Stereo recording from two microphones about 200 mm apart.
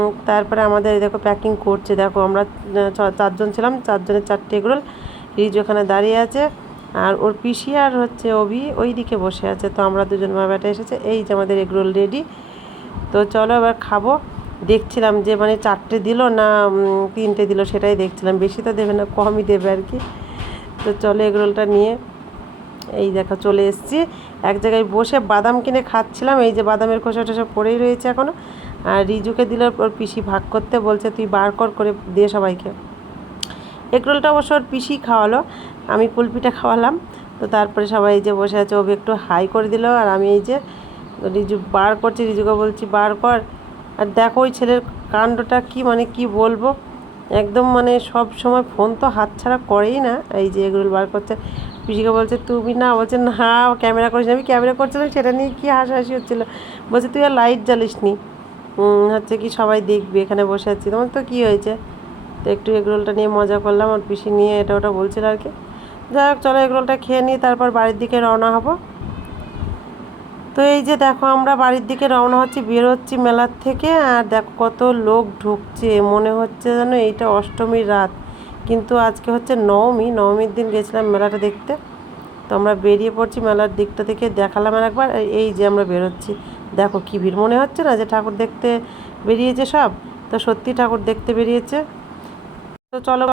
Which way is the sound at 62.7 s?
Centre (ahead or behind).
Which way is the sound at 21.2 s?
Centre (ahead or behind).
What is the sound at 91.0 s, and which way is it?
Speech, 30° right (ahead or behind).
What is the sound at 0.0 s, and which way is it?
Speech, 5° left (ahead or behind).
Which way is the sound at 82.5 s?
Centre (ahead or behind).